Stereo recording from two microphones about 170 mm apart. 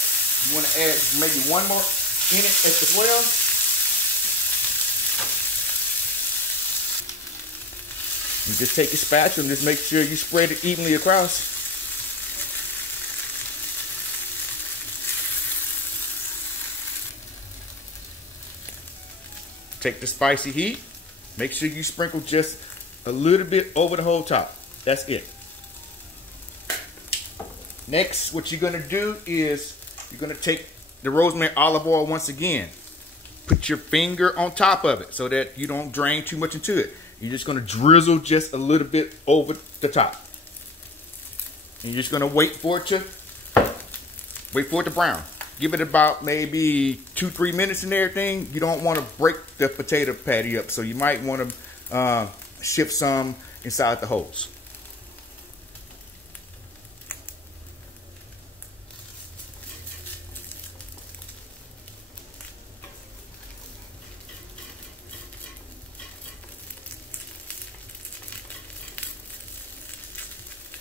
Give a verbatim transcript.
You want to add maybe one more in it as well. You just take your spatula and just make sure you spread it evenly across. Take the spicy heat. Make sure you sprinkle just a little bit over the whole top. That's it. Next, what you're gonna do is you're gonna take the rosemary olive oil once again. Put your finger on top of it so that you don't drain too much into it. You're just gonna drizzle just a little bit over the top. And you're just gonna wait for it to wait for it to brown. Give it about maybe two, three minutes and everything. You don't want to break the potato patty up, so you might want to uh, shift some inside the holes.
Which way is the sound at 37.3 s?
30° left (ahead or behind).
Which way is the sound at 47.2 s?
15° left (ahead or behind).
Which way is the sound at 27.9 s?
35° left (ahead or behind).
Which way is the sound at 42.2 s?
15° left (ahead or behind).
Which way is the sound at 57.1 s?
10° left (ahead or behind).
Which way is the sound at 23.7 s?
40° left (ahead or behind).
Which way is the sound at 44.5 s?
5° left (ahead or behind).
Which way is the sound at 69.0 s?
10° left (ahead or behind).